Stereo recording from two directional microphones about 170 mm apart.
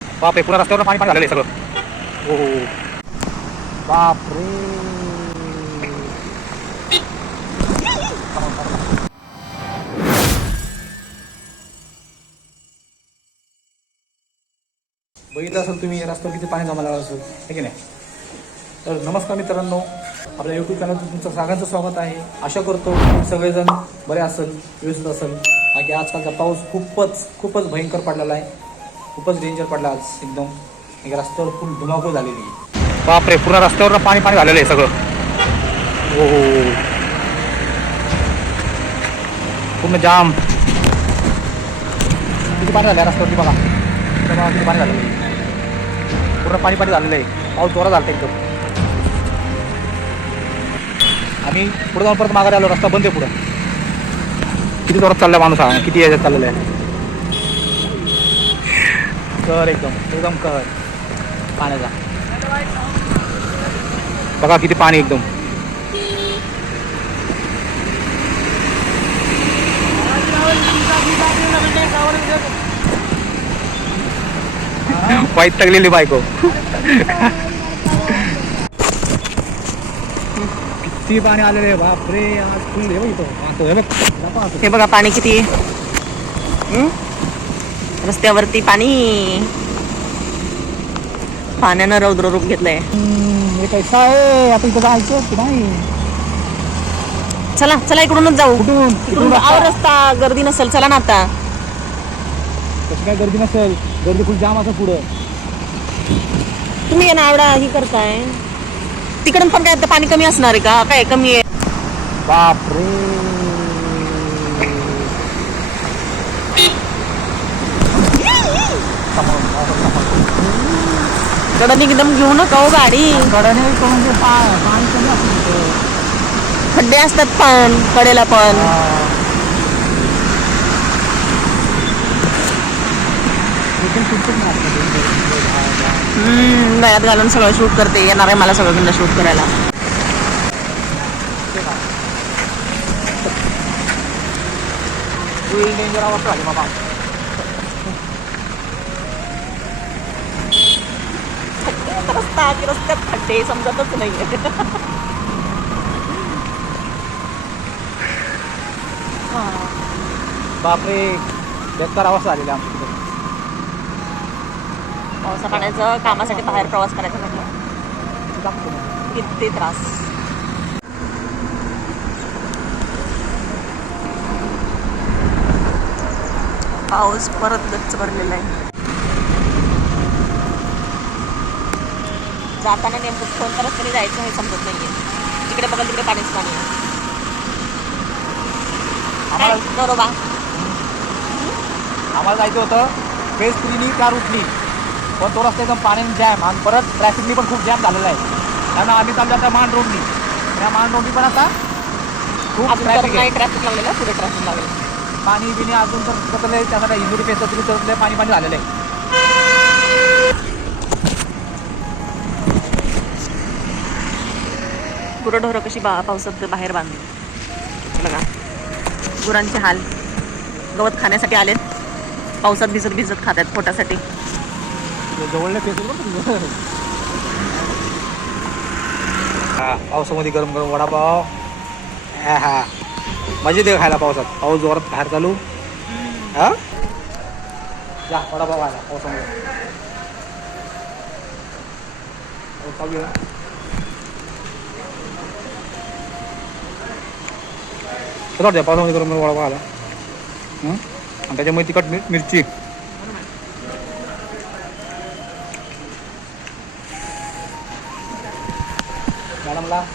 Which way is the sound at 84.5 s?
15° left (ahead or behind).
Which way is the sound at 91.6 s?
5° left (ahead or behind).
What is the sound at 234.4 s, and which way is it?
Speech, 5° left (ahead or behind).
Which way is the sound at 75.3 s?
Centre (ahead or behind).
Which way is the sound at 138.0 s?
20° left (ahead or behind).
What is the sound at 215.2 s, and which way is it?
Speech, centre (ahead or behind).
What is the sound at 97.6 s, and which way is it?
Speech, 5° left (ahead or behind).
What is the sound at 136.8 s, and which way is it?
Speech, 20° left (ahead or behind).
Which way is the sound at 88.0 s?
5° left (ahead or behind).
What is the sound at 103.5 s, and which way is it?
Speech, 60° right (ahead or behind).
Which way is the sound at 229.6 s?
5° left (ahead or behind).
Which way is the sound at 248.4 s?
10° left (ahead or behind).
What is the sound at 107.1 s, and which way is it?
A woman's voice, 35° right (ahead or behind).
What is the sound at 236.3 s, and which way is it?
Speech, 15° left (ahead or behind).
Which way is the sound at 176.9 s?
10° left (ahead or behind).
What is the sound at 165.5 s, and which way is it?
Speech, centre (ahead or behind).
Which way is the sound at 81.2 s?
90° left.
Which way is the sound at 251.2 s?
15° left (ahead or behind).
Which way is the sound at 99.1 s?
30° right (ahead or behind).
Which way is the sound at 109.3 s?
20° right (ahead or behind).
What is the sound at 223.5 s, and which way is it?
Speech, 15° left (ahead or behind).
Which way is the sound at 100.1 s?
10° right (ahead or behind).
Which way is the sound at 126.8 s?
20° left (ahead or behind).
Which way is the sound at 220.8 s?
20° left (ahead or behind).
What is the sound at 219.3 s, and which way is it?
Speech, 15° left (ahead or behind).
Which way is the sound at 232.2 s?
15° left (ahead or behind).